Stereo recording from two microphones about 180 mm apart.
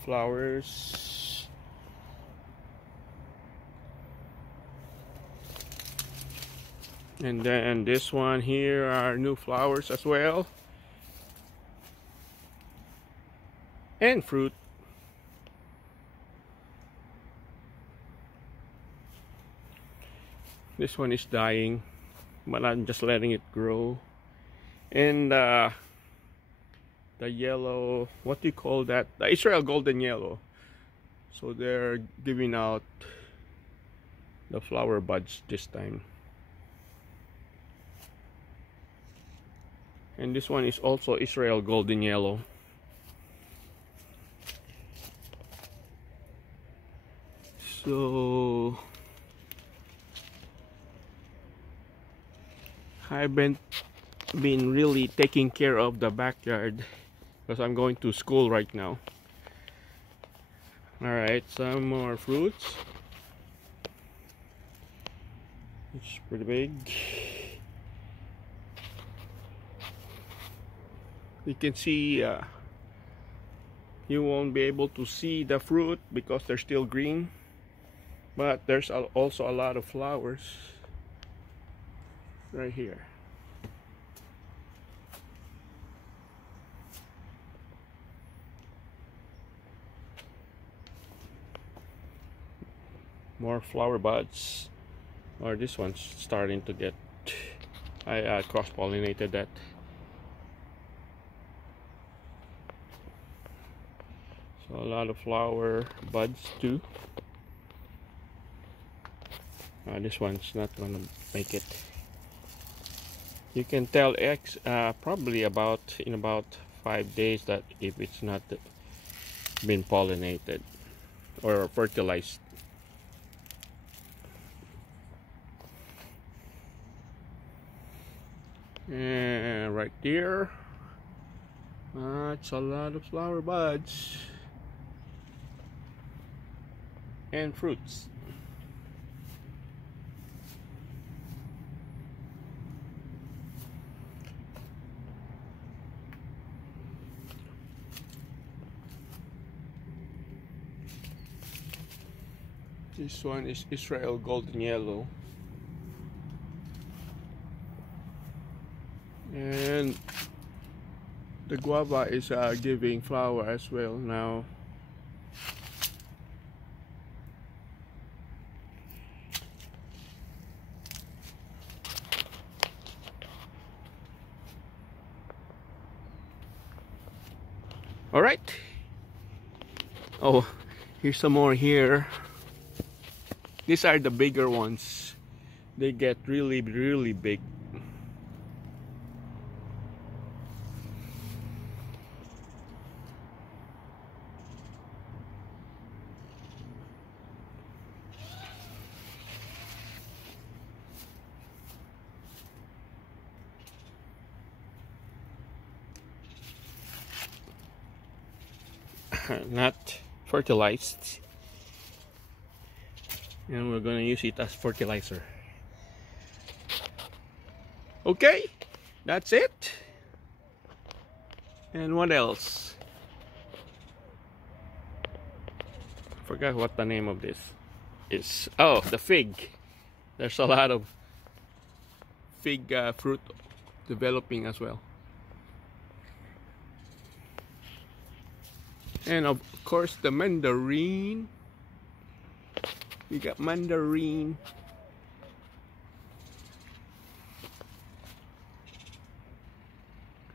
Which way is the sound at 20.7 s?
5° left (ahead or behind).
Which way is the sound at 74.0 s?
5° left (ahead or behind).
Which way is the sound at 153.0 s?
Centre (ahead or behind).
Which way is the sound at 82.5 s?
Centre (ahead or behind).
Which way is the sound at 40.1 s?
10° left (ahead or behind).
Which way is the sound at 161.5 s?
5° right (ahead or behind).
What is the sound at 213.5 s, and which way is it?
Speech, 5° right (ahead or behind).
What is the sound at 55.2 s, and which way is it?
Speech, centre (ahead or behind).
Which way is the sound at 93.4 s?
Centre (ahead or behind).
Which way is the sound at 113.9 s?
5° right (ahead or behind).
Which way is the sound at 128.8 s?
5° right (ahead or behind).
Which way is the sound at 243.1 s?
5° left (ahead or behind).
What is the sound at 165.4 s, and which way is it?
Shuffling cards, centre (ahead or behind).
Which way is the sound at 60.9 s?
5° left (ahead or behind).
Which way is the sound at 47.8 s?
10° left (ahead or behind).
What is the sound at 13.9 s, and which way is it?
Speech, centre (ahead or behind).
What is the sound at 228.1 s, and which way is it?
Speech, centre (ahead or behind).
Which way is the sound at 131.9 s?
5° right (ahead or behind).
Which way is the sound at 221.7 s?
Centre (ahead or behind).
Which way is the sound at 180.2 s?
Centre (ahead or behind).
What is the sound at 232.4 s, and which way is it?
Speech, 5° left (ahead or behind).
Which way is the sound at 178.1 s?
5° right (ahead or behind).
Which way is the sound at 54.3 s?
15° right (ahead or behind).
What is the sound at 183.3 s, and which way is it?
Speech, centre (ahead or behind).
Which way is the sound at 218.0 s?
Centre (ahead or behind).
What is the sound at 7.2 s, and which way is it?
Speech, centre (ahead or behind).